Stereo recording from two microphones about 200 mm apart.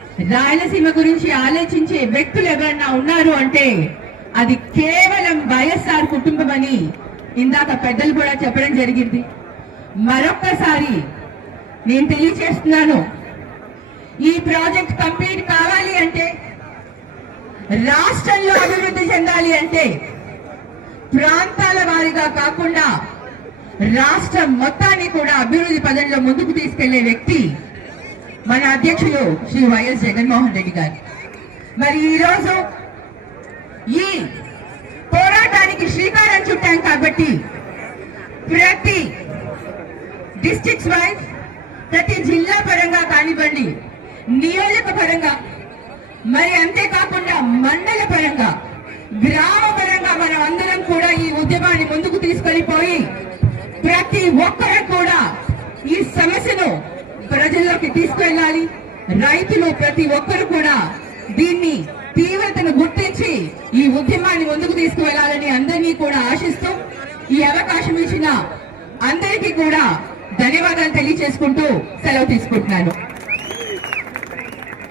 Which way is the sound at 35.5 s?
40° left (ahead or behind).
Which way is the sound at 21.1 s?
45° right (ahead or behind).